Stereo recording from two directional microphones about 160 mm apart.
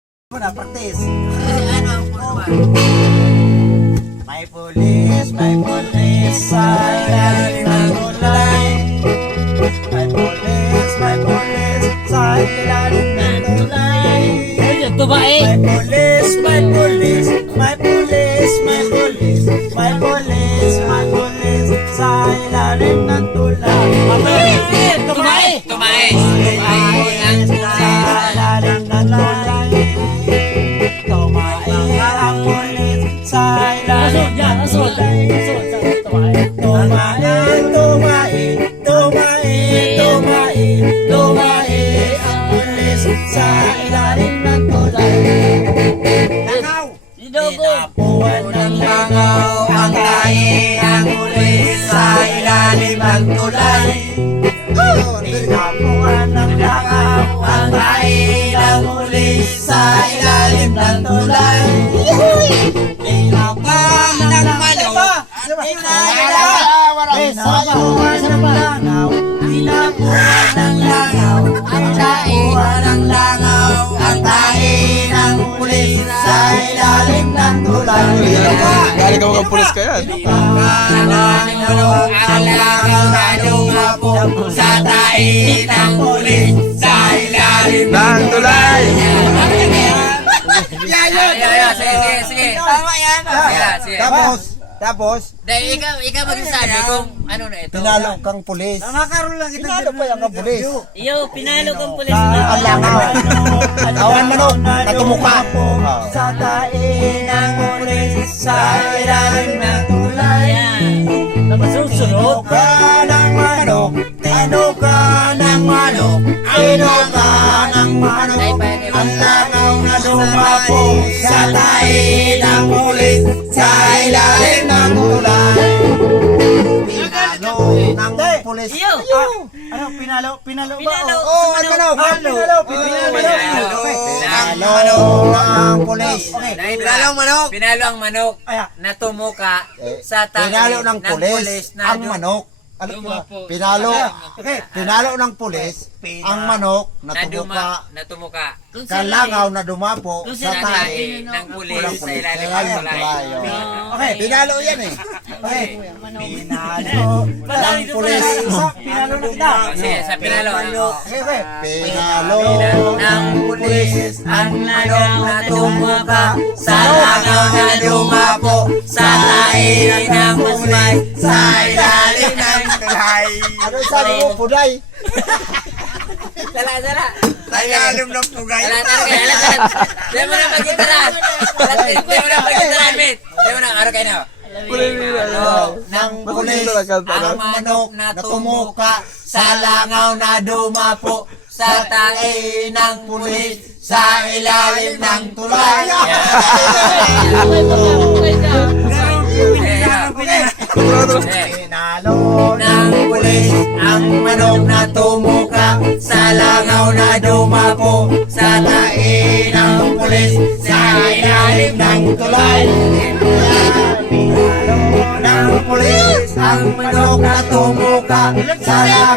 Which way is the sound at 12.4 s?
50° right (ahead or behind).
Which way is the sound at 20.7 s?
35° right (ahead or behind).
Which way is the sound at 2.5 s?
35° right (ahead or behind).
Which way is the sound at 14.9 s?
35° left (ahead or behind).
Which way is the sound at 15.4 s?
60° right (ahead or behind).